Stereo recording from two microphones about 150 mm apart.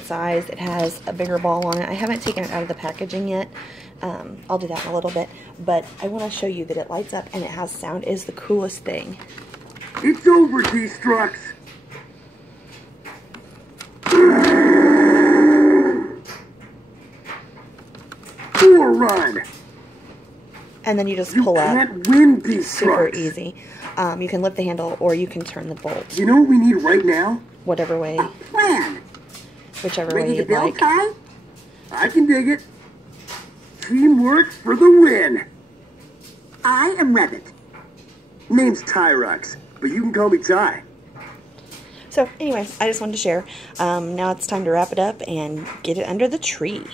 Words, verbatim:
size. It has a bigger ball on it. I haven't taken it out of the packaging yet. Um, I'll do that in a little bit. But I want to show you that it lights up and it has sound. It is the coolest thing. It's over, Destructs. Or run. And then you just pull you can't up. Win, Destructs. Super easy. Um, you can lift the handle or you can turn the bolt. You know what we need right now? Whatever way. A plan. Whichever Ready way you'd like. Time? I can dig it. Teamwork for the win. I am Rabbit. Name's Tyrux, but you can call me Ty. So, anyway, I just wanted to share. Um, now it's time to wrap it up and get it under the tree.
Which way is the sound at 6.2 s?
15° left (ahead or behind).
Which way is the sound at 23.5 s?
20° left (ahead or behind).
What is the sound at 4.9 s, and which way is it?
Speech, 20° right (ahead or behind).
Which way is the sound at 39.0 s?
40° right (ahead or behind).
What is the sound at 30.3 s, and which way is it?
A woman's voice, centre (ahead or behind).